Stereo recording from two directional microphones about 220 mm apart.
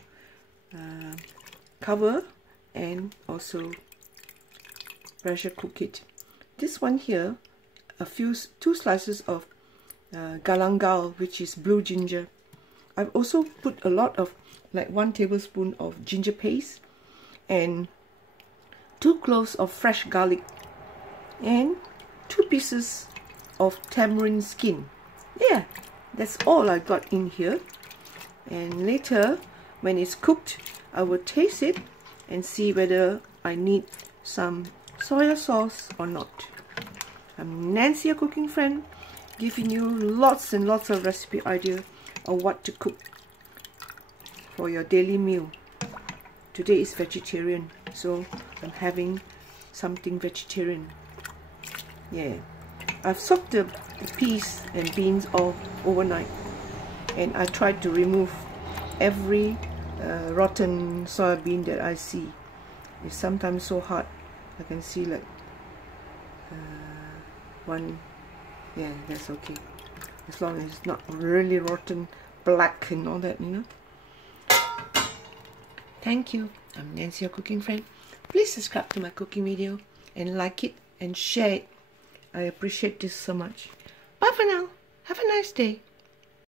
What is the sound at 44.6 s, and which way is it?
Speech, 15° right (ahead or behind).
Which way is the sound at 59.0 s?
15° right (ahead or behind).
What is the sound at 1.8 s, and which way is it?
Speech, 10° right (ahead or behind).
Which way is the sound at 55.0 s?
10° right (ahead or behind).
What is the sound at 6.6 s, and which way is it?
Speech, 20° right (ahead or behind).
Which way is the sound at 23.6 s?
20° right (ahead or behind).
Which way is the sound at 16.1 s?
15° right (ahead or behind).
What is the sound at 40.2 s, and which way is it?
Speech, 15° right (ahead or behind).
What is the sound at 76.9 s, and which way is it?
Speech, 15° right (ahead or behind).